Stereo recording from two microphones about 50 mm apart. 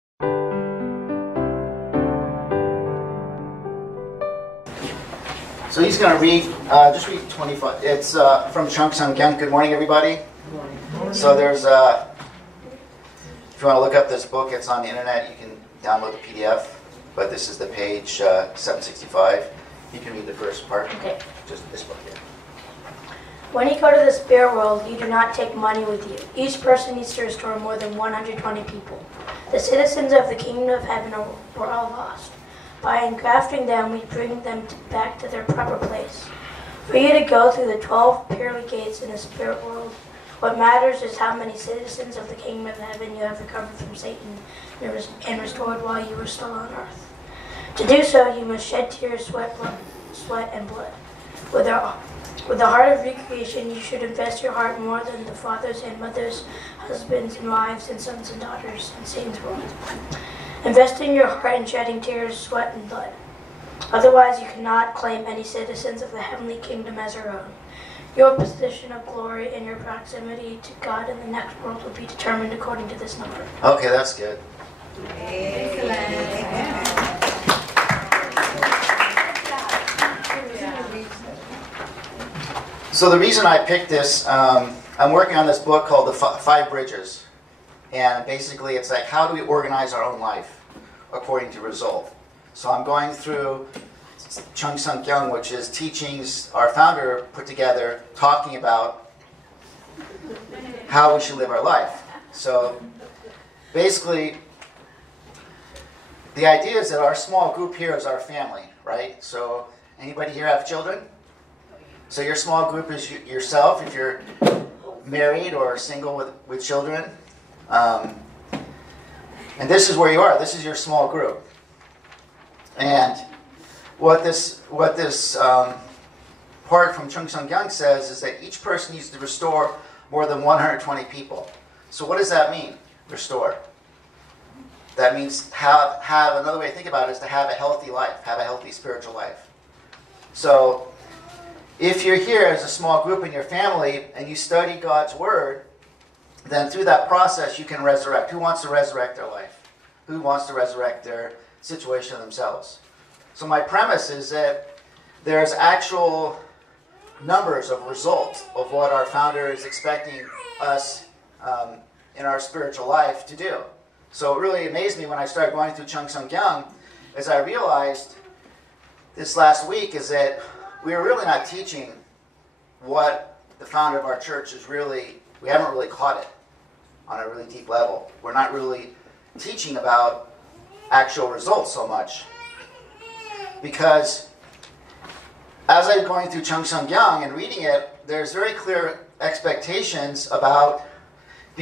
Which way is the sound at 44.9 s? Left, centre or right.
Centre.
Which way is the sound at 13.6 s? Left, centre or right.
Centre.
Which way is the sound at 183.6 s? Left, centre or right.
Centre.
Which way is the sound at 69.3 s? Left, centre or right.
Centre.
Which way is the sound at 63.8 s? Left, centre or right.
Centre.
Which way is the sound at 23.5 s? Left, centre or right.
Left.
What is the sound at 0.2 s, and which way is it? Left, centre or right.
Music, right.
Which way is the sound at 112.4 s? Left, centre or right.
Centre.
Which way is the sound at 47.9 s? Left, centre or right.
Centre.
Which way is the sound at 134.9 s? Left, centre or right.
Centre.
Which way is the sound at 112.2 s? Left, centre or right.
Centre.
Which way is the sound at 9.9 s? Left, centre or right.
Centre.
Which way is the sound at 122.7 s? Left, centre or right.
Centre.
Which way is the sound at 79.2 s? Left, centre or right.
Centre.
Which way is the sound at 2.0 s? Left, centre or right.
Right.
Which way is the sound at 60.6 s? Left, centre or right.
Centre.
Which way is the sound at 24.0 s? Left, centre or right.
Centre.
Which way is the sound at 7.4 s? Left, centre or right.
Centre.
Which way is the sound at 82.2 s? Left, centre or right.
Centre.